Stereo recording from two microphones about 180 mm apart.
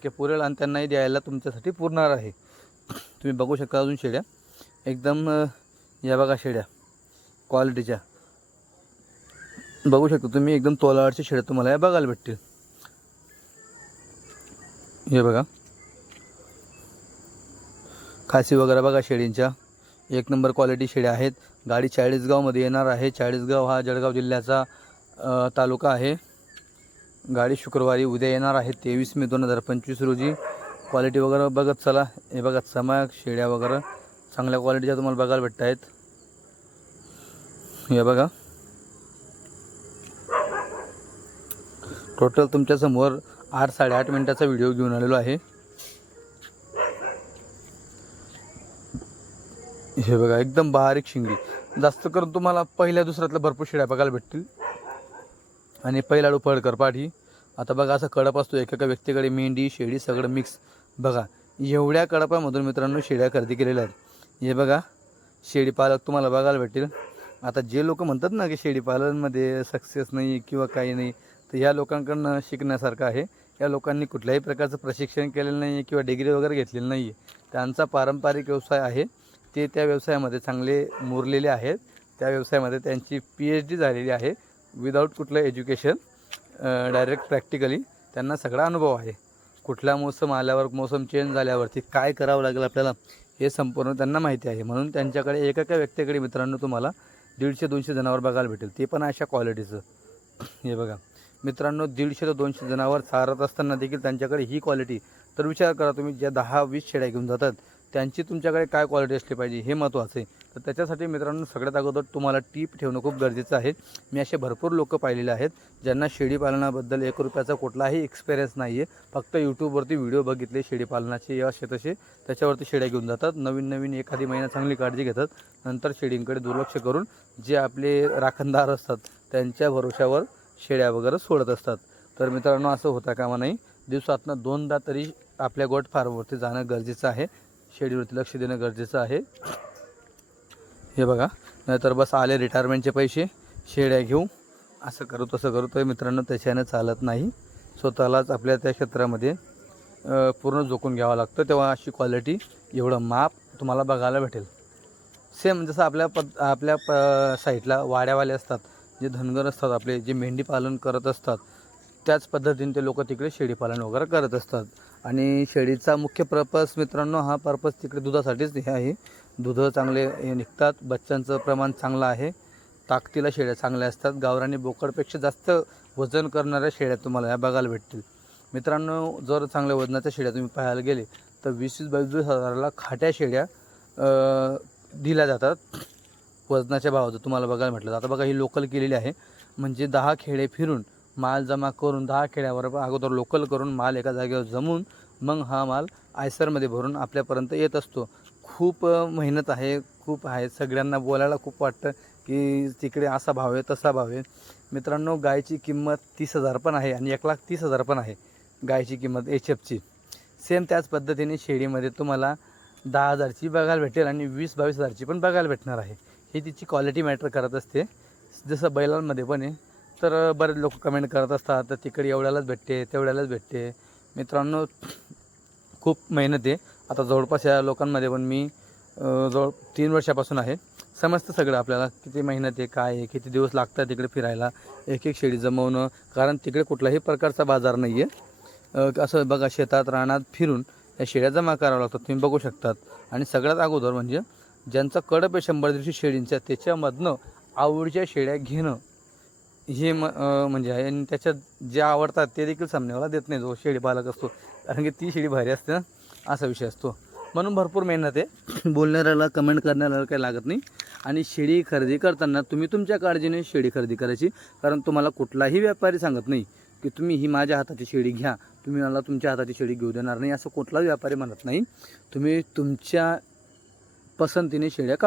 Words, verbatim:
के पुरेल आणि त्यांनाही द्यायला तुमच्यासाठी पुरणार आहे। तुम्ही बघू शकता अजून शेळ्या एकदम या बघा शेळ्या क्वालिटीच्या बघू शकता तुम्ही, एकदम तोलावरच्या शेळ्या तुम्हाला या बघायला भेटतील। हे बघा खासी वगैरे बघा शेळींच्या एक नंबर क्वालिटी शेळ्या आहेत। गाडी चाळीसगावमध्ये येणार आहे। चाळीसगाव हा जळगाव जिल्ह्याचा तालुका आहे। गाडी शुक्रवारी उद्या येणार आहे तेवीस मे दोन हजार पंचवीस रोजी। क्वालिटी वगैरे बघत चला। हे बघा चमक शेळ्या वगैरे चांगल्या क्वालिटीच्या तुम्हाला बघायला भेटत आहेत। हे बघा टोटल तुमच्यासमोर आठ साडेआठ मिनिटाचा व्हिडिओ घेऊन आलेलो आहे। हे बघा एकदम बारीक शिंगडी, जास्त करून तुम्हाला पहिल्या दुसऱ्यातल्या भरपूर शेळ्या बघायला भेटतील। आणि पहिला फडकर पाठी आता बघा असा कडप असतो एका व्यक्तीकडे, मेंढी शेळी सगळं मिक्स बघा। एवढ्या कडपामधून मित्रांनो शेळ्या खरेदी केलेल्या आहेत। हे बघा शेळी पालक तुम्हाला बघायला भेटेल। आता जे लोक म्हणतात ना की शेळी पालनमध्ये सक्सेस नाही किंवा काही नाही, तर ह्या लोकांकडून शिकण्यासारखं आहे। या लोकांनी कुठल्याही प्रकारचं प्रशिक्षण केलेलं नाही आहे किंवा डिग्री वगैरे घेतलेली नाही आहे। त्यांचा पारंपरिक व्यवसाय आहे, ते त्या व्यवसायामध्ये चांगले मुरलेले आहेत। त्या व्यवसायामध्ये त्यांची पी एच डी झालेली आहे विदाऊट कुठलं एज्युकेशन, डायरेक्ट प्रॅक्टिकली त्यांना सगळा अनुभव आहे। कुठला मोसम आल्यावर मोसम चेंज झाल्यावरती काय करावं लागेल आपल्याला हे संपूर्ण त्यांना माहिती आहे। म्हणून त्यांच्याकडे एका एका व्यक्तीकडे मित्रांनो तुम्हाला दीडशे दोनशे जनावर बघायला भेटेल, ते पण अशा क्वालिटीचं। हे बघा मित्रांनो दीडशे ते दोनशे जनावर चारत असताना देखील त्यांच्याकडे ही क्वालिटी, तर विचार करा तुम्ही ज्या दहा वीस शेळ्या घेऊन जातात त्यांची तुमच्याकडे काय क्वालिटी असली पाहिजे हे महत्त्वाचं आहे। तर त्याच्यासाठी मित्रांनो सगळ्यात अगोदर तुम्हाला टीप ठेवणं खूप गरजेचं आहे। मी असे भरपूर लोक पाहिलेले आहेत ज्यांना शेळीपालनाबद्दल एक रुपयाचा कुठलाही एक्सपिरियन्स नाही आहे, फक्त यूट्यूबवरती व्हिडिओ बघितले शेळीपालनाचे असे तसे, त्याच्यावरती शेळ्या घेऊन जातात, नवीन नवीन एखादी महिना चांगली काळजी घेतात, नंतर शेळींकडे दुर्लक्ष करून जे आपले राखणदार असतात त्यांच्या भरोशावर शेळ्या वगैरे सोडत असतात। तर मित्रांनो असं होता कामा नाही, दिवसातनं दोनदा तरी आपल्या गोट फार्मवरती जाणं गरजेचं आहे, शेळीवरती लक्ष देणं गरजेचं आहे। हे बघा नाहीतर बस आले रिटायरमेंटचे पैसे शेळ्या घेऊ असं करू तसं करू, तर मित्रांनो त्याच्यानं चालत नाही। स्वतःलाच आपल्या त्या क्षेत्रामध्ये पूर्ण झोकून घ्यावं लागतं, तेव्हा अशी क्वालिटी एवढं माप तुम्हाला बघायला भेटेल। सेम जसं आपल्या पद आपल्या प साईडला वाड्यावाले असतात, जे धनगर असतात आपले, जे मेंढी पालन करत असतात, त्याच पद्धतीने ते लोक तिकडे शेळी पालन वगैरे करत असतात। आणि शेळीचा मुख्य पर्पज मित्रांनो हा पर्पज तिकडे दुधासाठीच हे आहे। दूध चांगले हे निघतात, बच्चांचं प्रमाण चांगलं आहे, ताकदीला शेळ्या चांगल्या असतात। गावरानी बोकडपेक्षा जास्त वजन करणाऱ्या शेळ्या तुम्हाला या बघायला भेटतील। मित्रांनो जर चांगल्या वजनाच्या शेळ्या तुम्ही पाहायला गेले तर वीस वीस बावीस हजाराला खाट्या शेळ्या दिल्या जातात वजनाच्या भावाचं तुम्हाला बघायला म्हटलं। आता बघा ही लोकल केलेली आहे, म्हणजे दहा खेडे फिरून माल जमा करून दहा खेड्यावर अगोदर लोकल करून माल एका जागेवर जमून मग हा माल आयसरमध्ये भरून आपल्यापर्यंत येत असतो। खूप मेहनत आहे, खूप आहे, सगळ्यांना बोलायला खूप वाटतं की तिकडे असा भाव आहे तसा भाव आहे। मित्रांनो गायची किंमत तीस हजार पण आहे आणि एक लाख तीस हजार पण आहे गायची किंमत एच एफची। सेम त्याच पद्धतीने शेळीमध्ये तुम्हाला दहा हजारची बघायला भेटेल आणि वीस बावीस हजारची पण बघायला भेटणार आहे। ही तिची क्वालिटी मॅटर करत असते। जसं बैलांमध्ये पण आहे, तर बरेच लोक कमेंट करत असतात तर तिकडे एवढ्यालाच भेटते तेवढ्यालाच भेटते। मित्रांनो खूप मेहनत आहे। आता जवळपास या लोकांमध्ये पण मी जवळ तीन वर्षापासून आहे, समजतं सगळं आपल्याला किती मेहनत आहे काय आहे, किती दिवस लागतात तिकडे फिरायला एक एक शेळी जमवणं, कारण तिकडे कुठलाही प्रकारचा बाजार नाही आहे। असं बघा शेतात रानात फिरून या शेळ्या जमा कराव्या लागतात, तुम्ही बघू शकतात। आणि सगळ्यात अगोदर म्हणजे ज्यांचा कडप आहे शंभर दीडशे शेळींच्या त्याच्यामधनं आवडीच्या शेळ्या घेणं हे म म्हणजे आहे। आणि त्याच्यात जे आवडतात ते देखील सामनेवाला देत नाही जो शेळी पालक असतो, कारण की ती शेळी भारी असते ना, असा विषय असतो। म्हणून भरपूर मेहनत आहे, बोलणाऱ्याला कमेंट करणाऱ्याला काही लागत नाही। आणि शेळी खरेदी करताना तुम्ही तुमच्या काळजीने शेळी खरेदी करायची, कारण तुम्हाला कुठलाही व्यापारी सांगत नाही की तुम्ही ही माझ्या हाताची शेळी घ्या, तुम्ही मला तुमच्या हाताची शेळी घेऊ देणार नाही, असं कुठलाच व्यापारी म्हणत नाही। तुम्ही तुमच्या पसंतीने शेळ्या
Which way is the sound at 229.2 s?
5° right (ahead or behind).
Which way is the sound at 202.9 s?
Centre (ahead or behind).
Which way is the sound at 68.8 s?
5° right (ahead or behind).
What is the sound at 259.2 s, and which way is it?
A man's voice, 20° left (ahead or behind).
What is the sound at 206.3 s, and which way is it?
A man's voice, centre (ahead or behind).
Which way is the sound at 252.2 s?
Centre (ahead or behind).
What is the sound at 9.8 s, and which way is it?
Speech, 10° right (ahead or behind).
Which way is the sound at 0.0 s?
5° left (ahead or behind).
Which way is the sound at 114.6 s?
Centre (ahead or behind).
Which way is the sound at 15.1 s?
5° right (ahead or behind).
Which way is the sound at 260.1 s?
Centre (ahead or behind).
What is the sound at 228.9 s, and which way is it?
Speech, 15° right (ahead or behind).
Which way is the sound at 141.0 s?
5° right (ahead or behind).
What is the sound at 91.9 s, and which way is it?
Speech, 10° right (ahead or behind).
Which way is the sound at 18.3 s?
5° right (ahead or behind).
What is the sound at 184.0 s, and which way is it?
Speech, 5° right (ahead or behind).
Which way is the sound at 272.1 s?
5° right (ahead or behind).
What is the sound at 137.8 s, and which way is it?
Speech, 5° right (ahead or behind).